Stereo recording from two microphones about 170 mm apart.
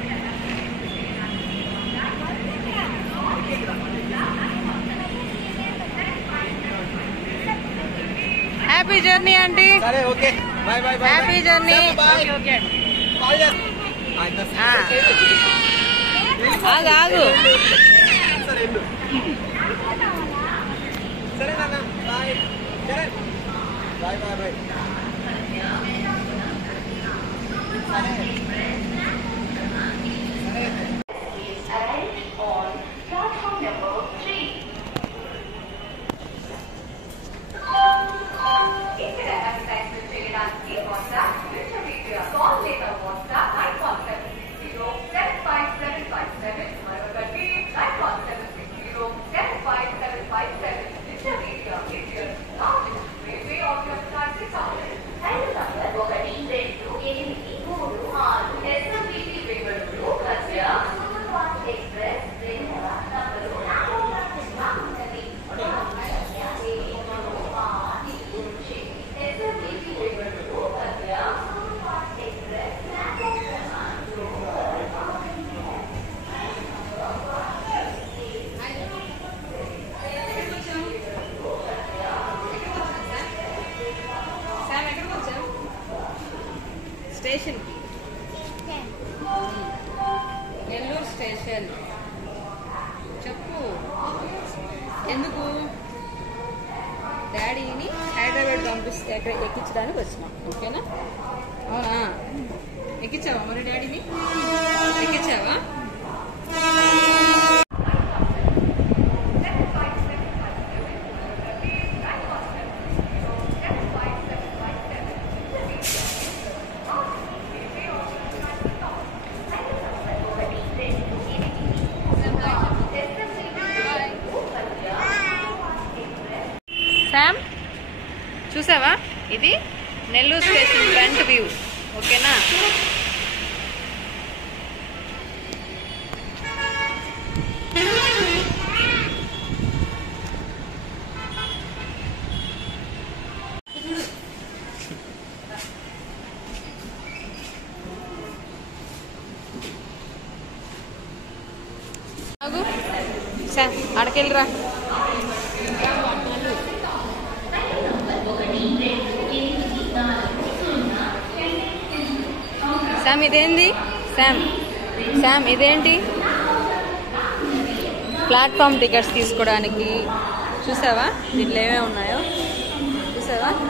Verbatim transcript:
Happy journey aunty. సరే okay by by by. Happy journey. Okay okay call చేస్తా. ఆగు ఆగు. సరే వెళ్ళు. సరే నాన్న బై. సరే బై బై బై. సరే స్టేషన్ కి నెల్లూరు స్టేషన్. చెప్పు ఎందుకు? డాడీని హైదరాబాద్ పంపిస్తే ఎక్కడ ఎక్కించడానికి వచ్చినాం. ఓకేనా? అవునా? ఎక్కించావా మరి డాడీని? ఎక్కించావా? శామ్ చూసావా? ఇది నెల్లూరు స్టేషన్ ఫ్రంట్ వ్యూ. ఓకేనా? శామ్ అడకెళ్ళరా. శామ్ ఇదేంది? శామ్ శామ్ ఇదేంటి? ప్లాట్ఫామ్ టికెట్స్ తీసుకోవడానికి. చూసావా దీంట్లో ఏమేమి ఉన్నాయో? చూసావా?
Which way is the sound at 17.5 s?
65° left (ahead or behind).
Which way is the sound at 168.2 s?
25° left (ahead or behind).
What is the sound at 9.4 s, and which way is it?
Speech, 15° left (ahead or behind).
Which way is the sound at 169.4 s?
5° right (ahead or behind).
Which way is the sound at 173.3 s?
15° left (ahead or behind).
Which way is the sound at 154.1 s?
25° left (ahead or behind).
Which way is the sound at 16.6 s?
35° left (ahead or behind).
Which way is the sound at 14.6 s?
15° left (ahead or behind).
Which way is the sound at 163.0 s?
20° left (ahead or behind).